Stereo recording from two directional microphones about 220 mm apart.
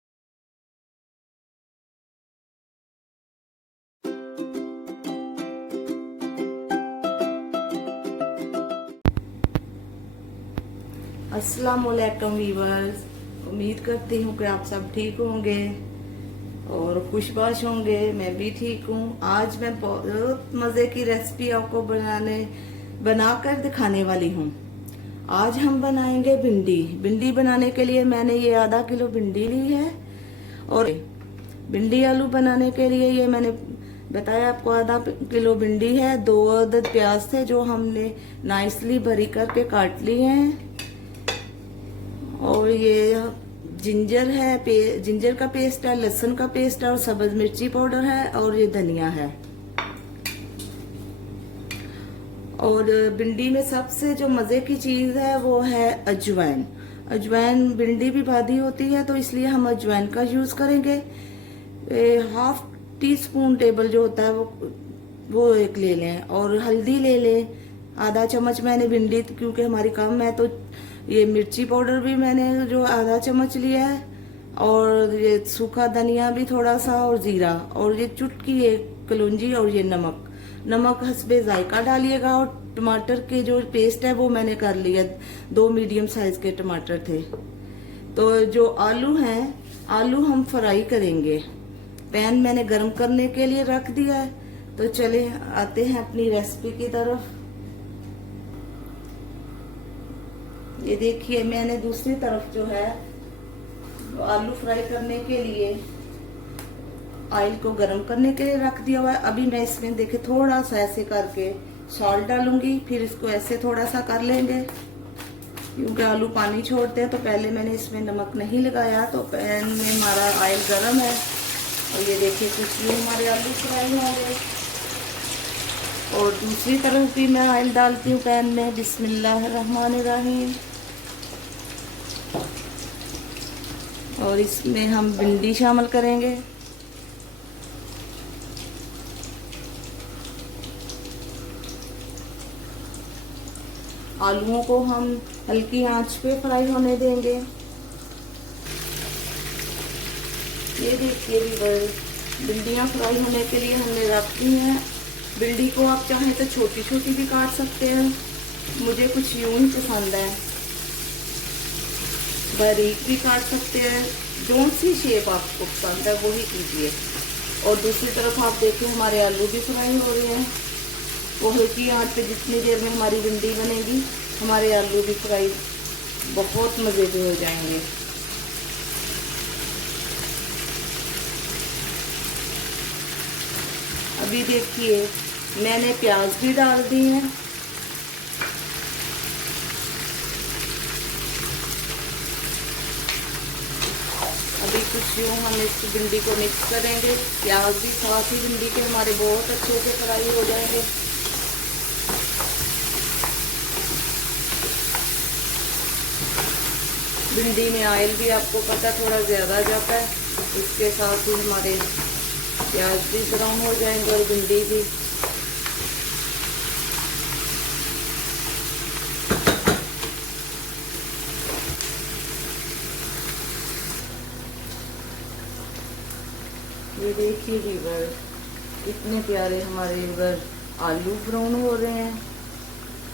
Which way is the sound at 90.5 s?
55° left (ahead or behind).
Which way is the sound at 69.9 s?
50° left (ahead or behind).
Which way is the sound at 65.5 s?
50° left (ahead or behind).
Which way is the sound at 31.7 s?
55° left (ahead or behind).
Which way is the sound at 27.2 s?
45° left (ahead or behind).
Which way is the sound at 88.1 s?
55° left (ahead or behind).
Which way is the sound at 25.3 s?
30° left (ahead or behind).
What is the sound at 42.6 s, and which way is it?
Speech, 55° left (ahead or behind).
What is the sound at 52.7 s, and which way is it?
A woman's voice, 55° left (ahead or behind).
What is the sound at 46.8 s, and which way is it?
A woman's voice, 50° left (ahead or behind).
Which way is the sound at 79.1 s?
55° left (ahead or behind).